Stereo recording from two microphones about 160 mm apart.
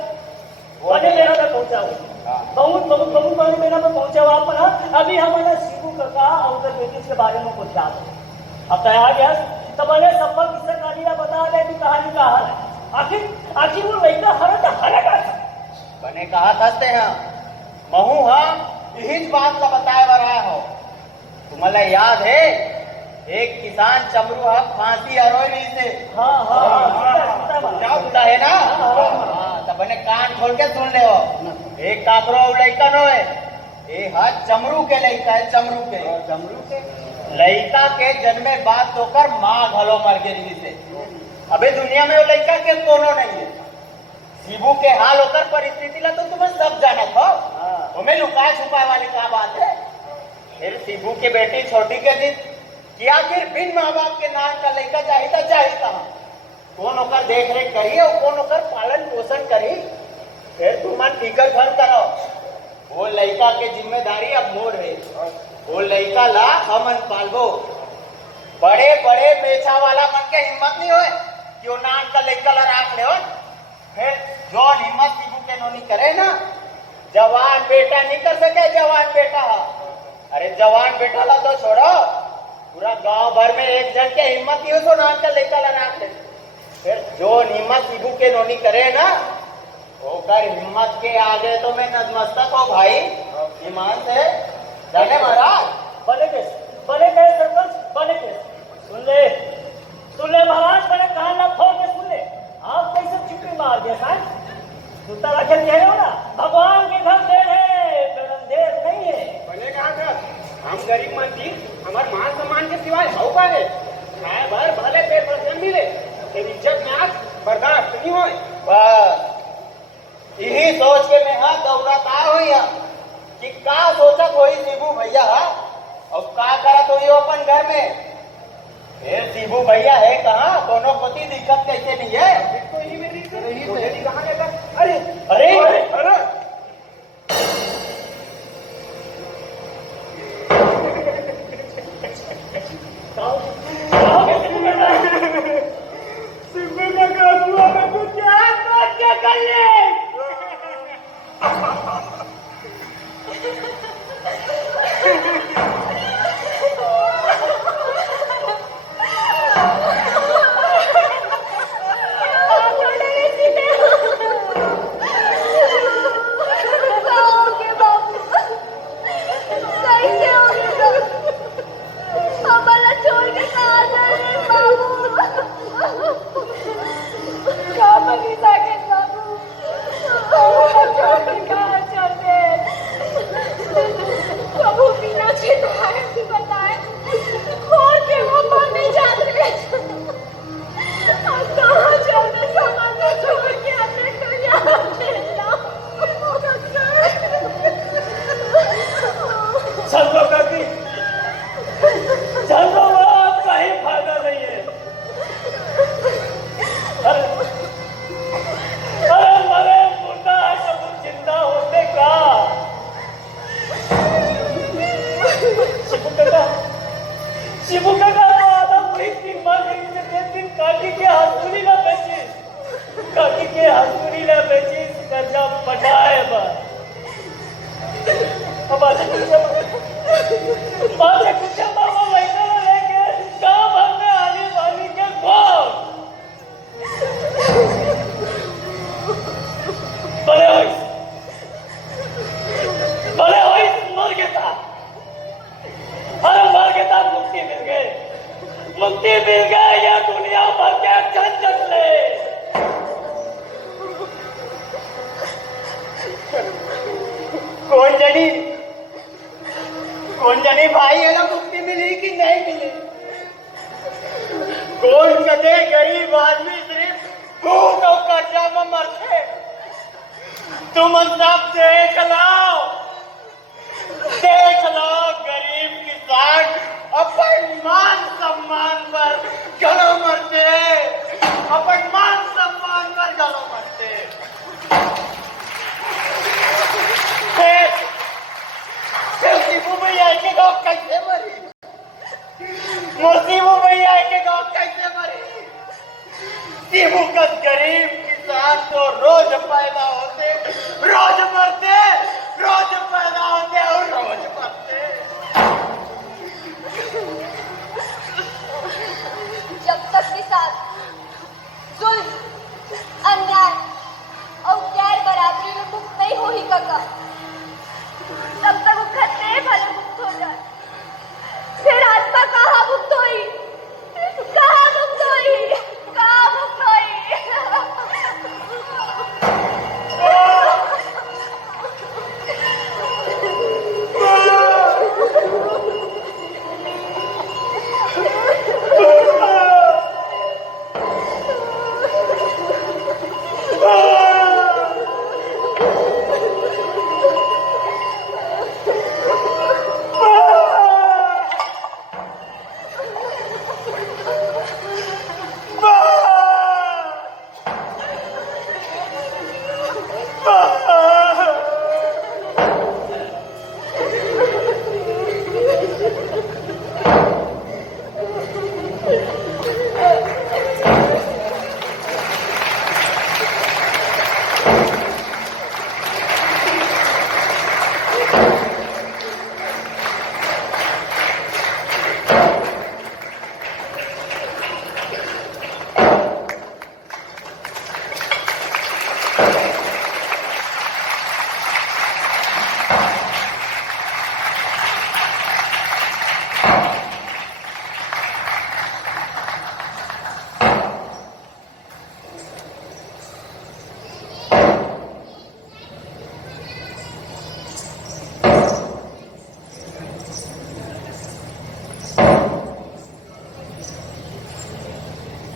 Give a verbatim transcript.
बने मेरा पे पहुंचा बहुत बहुत बहुत बड़े मेरा पे पहुंचा हुआ पर अभी हमारा शिबू काका और उनके बेटी के बारे में कुछ याद है। अब तैयार गया तो बने सफल किस्सा कहानियां बता दे कि कहानी का हाल है। आखिर आखिर वो लड़का हरा था हरा का बने कहा थसते हैं महू हाँ इस बात का बताए बर आया हो। तुम्हारा याद है एक किसान चमरू हा फांसी हरोई नहीं से हाँ हाँ क्या बुला है ना हाँ तब बने कान खोल के सुन ले हो। एक काकरो लड़का नो है ये हा चमरू के लड़का है चमरू के चमरू के लड़का के जन्मे बात होकर माँ घलो मर गई से। अबे दुनिया में वो लड़का के कोनो नहीं है। शिबू के हाल होकर परिस्थिति ला तो तुम्हें सब जाना था तुम्हें लुकाए छुपाए वाली क्या बात है। फिर शिबू की बेटी छोटी के जिद किया फिर बिन माँ बाप के नाम का लड़का चाहिए चाहिए कहा कौन होकर देख रेख करी और कौन होकर पालन पोषण करी। फिर तुम फिकर भर करो वो लड़का के जिम्मेदारी अब मोर है। वो लड़का ला हमन पालबो। बड़े बड़े मेछा वाला मन के हिम्मत नहीं होए कि वो नाम का लड़का ला राख ले। फिर जो हिम्मत शिबू के नोनी करे ना जवान बेटा नहीं कर सके जवान बेटा अरे जवान बेटा ला तो छोड़ो पूरा गांव भर में एक जन के हिम्मत ही हो तो नाम का लड़का ला राख ले। फिर जो हिम्मत शिबू के नोनी करे ना होकर हिम्मत के आगे तो मैं नतमस्तक हो भाई ईमान से जाने महाराज बने कैसे बने कैसे सरपंच बने कैसे सुन ले सुन ले महाराज मैंने कहा ना खोल के सुन ले आप कैसे चुप्पी मार दिया साहब जूता रखे कह हो ना भगवान के घर देर है देर नहीं है। बने कहा था हम गरीब मंत्री हमारे मान सम्मान के सिवाय हो पाए खाए भर भले पेट भर मिले इज्जत में आज बर्दाश्त नहीं हो। बस यही सोच के मैं हाँ दौड़त आ हुई कि का सोचत होई शिबू भैया और का करत हुई अपन घर में। फिर शिबू भैया है कहाँ दोनों कोती दिक्कत कैसे नहीं है तो ही मेरी तो कहाँ लेकर अरे अरे अरे काकी के हसूरी ला बेची कर्जा पटाए बा हमारे माथे कुछ मामा वैसा लेके कहाँ भागने आने वाली के भाग बड़े हो बड़े हो मर के साथ अरे मर के साथ मुक्ति मिल गए मुक्ति मिल गए ये दुनिया भर के झंझट ले कौन जानी कौन जानी भाई है ना मुक्ति मिली कि नहीं मिली कौन कदे गरीब आदमी सिर्फ भूख और कर्जा में मरते तुम सब देख लो देख लो गरीब किसान अपन मान सम्मान पर गलो मरते अपन मान सम्मान पर गलो मरते मुसीबू भैया के गाँव कैसे मरी मुसीबू भैया के गाँव कैसे मरी शिबू का गरीब किसान तो रोज पैदा होते रोज मरते रोज पैदा होते और रोज मरते जब तक किसान जुल्म अन्याय और गैर बराबरी में मुक्त नहीं हो ही काका तब तक वो खतरे भले मुक्त हो जाए फिर आत्मा कहाँ मुक्त हुई कहाँ मुक्त हुई कहाँ मुक्त हुई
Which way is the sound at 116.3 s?
45° left (ahead or behind).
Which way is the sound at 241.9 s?
40° left (ahead or behind).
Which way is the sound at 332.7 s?
40° left (ahead or behind).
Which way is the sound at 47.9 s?
45° left (ahead or behind).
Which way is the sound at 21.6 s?
45° left (ahead or behind).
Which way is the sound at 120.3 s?
50° left (ahead or behind).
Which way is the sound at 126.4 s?
45° left (ahead or behind).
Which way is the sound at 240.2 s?
40° left (ahead or behind).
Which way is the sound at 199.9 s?
40° left (ahead or behind).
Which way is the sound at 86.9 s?
45° left (ahead or behind).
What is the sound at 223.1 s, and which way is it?
Chatter, 40° left (ahead or behind).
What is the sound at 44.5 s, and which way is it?
A man's voice, 50° left (ahead or behind).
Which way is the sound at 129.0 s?
45° left (ahead or behind).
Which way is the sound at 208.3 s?
40° left (ahead or behind).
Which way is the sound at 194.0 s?
40° left (ahead or behind).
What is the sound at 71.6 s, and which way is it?
A man's voice, 45° left (ahead or behind).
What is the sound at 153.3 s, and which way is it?
Chuckle, 45° left (ahead or behind).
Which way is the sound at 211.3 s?
40° left (ahead or behind).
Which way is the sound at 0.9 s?
45° left (ahead or behind).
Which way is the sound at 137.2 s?
45° left (ahead or behind).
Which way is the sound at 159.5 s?
40° left (ahead or behind).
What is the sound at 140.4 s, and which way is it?
Slam, 45° left (ahead or behind).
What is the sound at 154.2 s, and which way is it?
Music, 40° left (ahead or behind).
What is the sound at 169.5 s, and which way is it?
Chatter, 40° left (ahead or behind).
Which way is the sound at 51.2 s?
45° left (ahead or behind).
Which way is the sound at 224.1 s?
40° left (ahead or behind).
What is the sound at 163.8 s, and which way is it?
Music, 40° left (ahead or behind).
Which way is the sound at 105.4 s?
45° left (ahead or behind).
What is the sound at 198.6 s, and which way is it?
Music, 40° left (ahead or behind).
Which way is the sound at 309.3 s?
35° left (ahead or behind).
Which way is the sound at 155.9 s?
45° left (ahead or behind).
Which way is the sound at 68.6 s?
45° left (ahead or behind).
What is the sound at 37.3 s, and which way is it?
A man's voice, 45° left (ahead or behind).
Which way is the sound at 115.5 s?
45° left (ahead or behind).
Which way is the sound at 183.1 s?
40° left (ahead or behind).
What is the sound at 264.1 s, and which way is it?
A man's voice, 40° left (ahead or behind).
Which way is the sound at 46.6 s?
45° left (ahead or behind).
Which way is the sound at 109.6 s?
45° left (ahead or behind).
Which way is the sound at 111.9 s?
45° left (ahead or behind).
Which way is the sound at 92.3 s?
45° left (ahead or behind).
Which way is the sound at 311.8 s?
40° left (ahead or behind).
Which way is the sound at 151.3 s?
40° left (ahead or behind).